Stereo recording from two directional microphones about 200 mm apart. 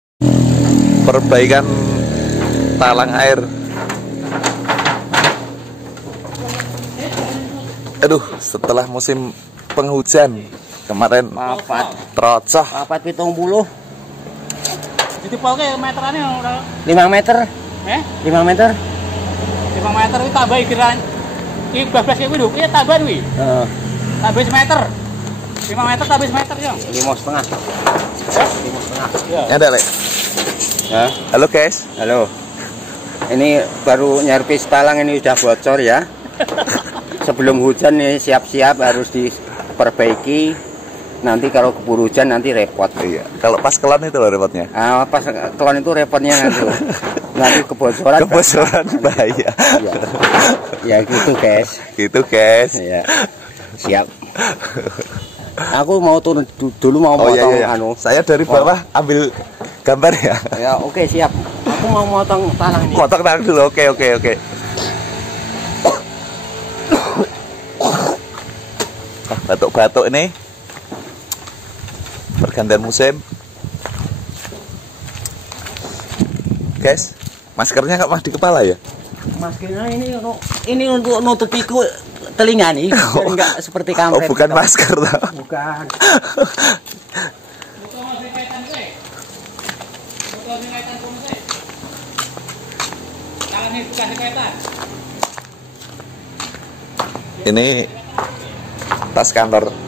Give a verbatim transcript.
perbaikan talang air. Aduh, setelah musim penghujan kemarin papat trocoh papat pitung puluh. Jadi polke meterannya udah lima meter. Eh? lima meter. lima meter itu tambah ikiran. Iki bablas iki lho, piye tambah kuwi? Heeh. Tambah semeter. lima meter tambah semeter ya. lima setengah. Eh? lima setengah. Ya. Ada, Lek. Ya. Halo, guys. Halo. Ini baru nyervis talang, ini udah bocor ya. Sebelum hujan nih siap-siap harus diperbaiki. Nanti kalau keburu hujan nanti repot. Iya. Kalau pas kelon itu loh repotnya. Ah, pas kelon itu repotnya nanti. Nanti kebocoran. Kebocoran bahaya. Ya. Ya gitu, guys. Gitu, guys. Ya. Siap. Aku mau turun dulu mau oh, motong iya, iya. anu. Saya dari bawah oh. ambil gambar ya. Ya, oke, siap. Aku mau motong talang nih. Motong talang dulu. Oke, oke, oke. Batuk-batuk ini pergantian musim, guys. Maskernya nggak mas di kepala ya? Maskernya ini ini untuk nutupiku telinga nih, oh. Enggak seperti kampret. Oh, bukan gitu. Masker tau? Bukan. Ini tas kantor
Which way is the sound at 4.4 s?
5° right (ahead or behind).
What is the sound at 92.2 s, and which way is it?
Biting, 5° left (ahead or behind).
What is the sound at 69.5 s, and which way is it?
Speech, 10° left (ahead or behind).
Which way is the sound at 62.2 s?
5° right (ahead or behind).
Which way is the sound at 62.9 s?
10° left (ahead or behind).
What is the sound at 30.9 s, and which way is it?
Speech, 5° right (ahead or behind).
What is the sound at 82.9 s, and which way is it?
Speech, 15° left (ahead or behind).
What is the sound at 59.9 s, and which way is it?
Speech, 15° left (ahead or behind).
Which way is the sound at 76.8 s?
15° left (ahead or behind).